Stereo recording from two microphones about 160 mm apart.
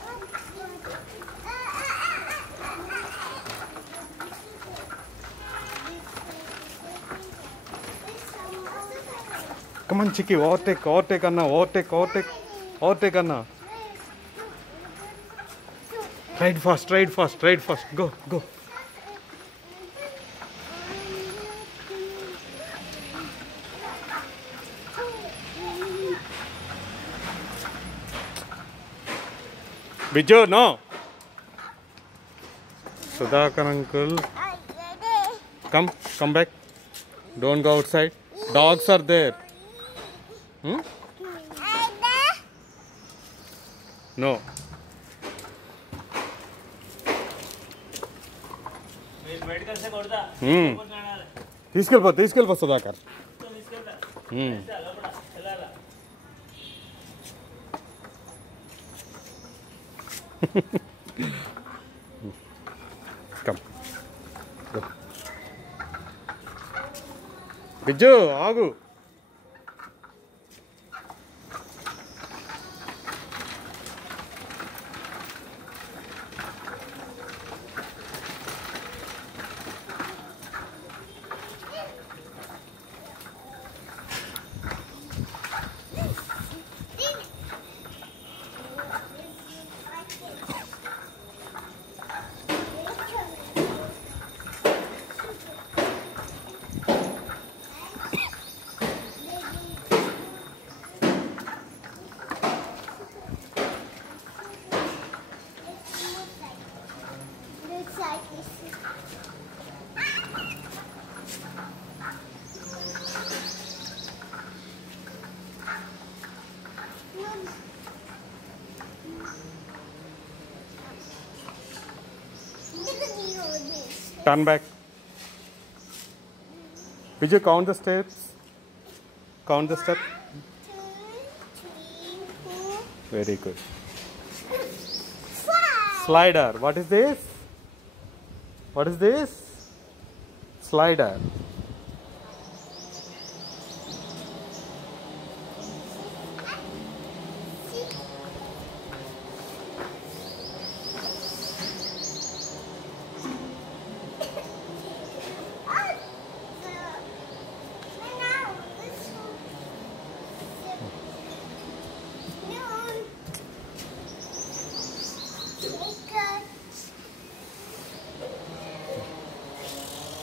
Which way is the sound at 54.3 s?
50° right (ahead or behind).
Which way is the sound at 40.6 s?
25° right (ahead or behind).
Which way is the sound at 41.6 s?
20° right (ahead or behind).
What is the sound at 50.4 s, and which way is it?
Speech, 20° right (ahead or behind).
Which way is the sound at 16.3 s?
Centre (ahead or behind).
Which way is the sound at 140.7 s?
20° right (ahead or behind).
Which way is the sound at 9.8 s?
10° right (ahead or behind).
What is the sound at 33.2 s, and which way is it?
Speech, 10° right (ahead or behind).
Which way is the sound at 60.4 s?
30° right (ahead or behind).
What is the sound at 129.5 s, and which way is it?
A woman's voice, 15° right (ahead or behind).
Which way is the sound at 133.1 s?
15° right (ahead or behind).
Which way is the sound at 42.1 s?
Centre (ahead or behind).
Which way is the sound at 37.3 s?
25° right (ahead or behind).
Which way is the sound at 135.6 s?
15° right (ahead or behind).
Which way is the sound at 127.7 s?
20° right (ahead or behind).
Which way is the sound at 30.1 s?
5° right (ahead or behind).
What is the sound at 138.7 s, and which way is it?
A woman's voice, 20° right (ahead or behind).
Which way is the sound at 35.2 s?
20° right (ahead or behind).